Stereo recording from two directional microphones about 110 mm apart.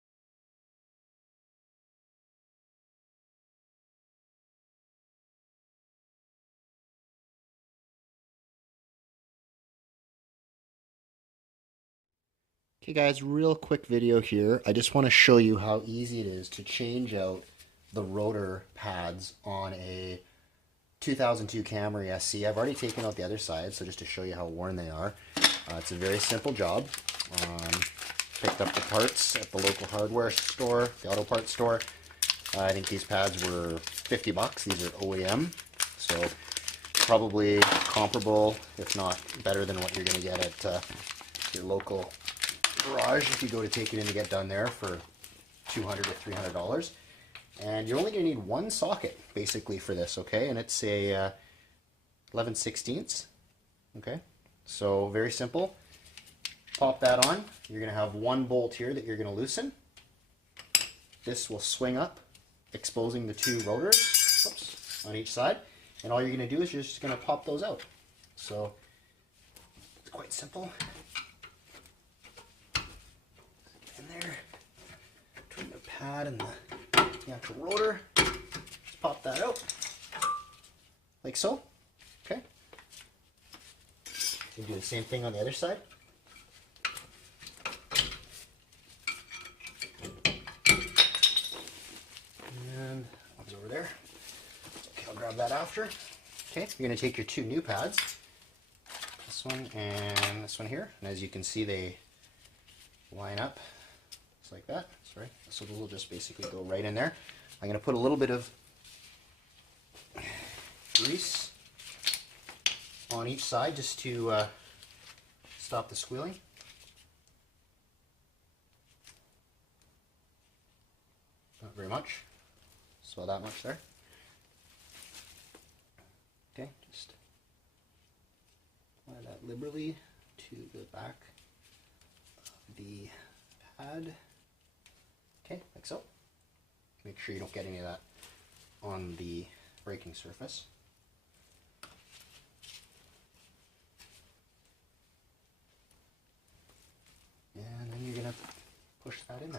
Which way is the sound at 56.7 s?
30° right (ahead or behind).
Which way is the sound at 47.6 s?
10° right (ahead or behind).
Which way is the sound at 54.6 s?
25° right (ahead or behind).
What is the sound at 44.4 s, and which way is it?
Speech, 15° right (ahead or behind).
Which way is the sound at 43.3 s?
5° right (ahead or behind).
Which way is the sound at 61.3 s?
30° right (ahead or behind).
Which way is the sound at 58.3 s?
15° right (ahead or behind).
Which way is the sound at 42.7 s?
5° right (ahead or behind).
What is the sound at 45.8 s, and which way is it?
Speech, 5° left (ahead or behind).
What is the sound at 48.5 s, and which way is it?
Speech, 30° right (ahead or behind).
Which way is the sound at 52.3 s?
35° right (ahead or behind).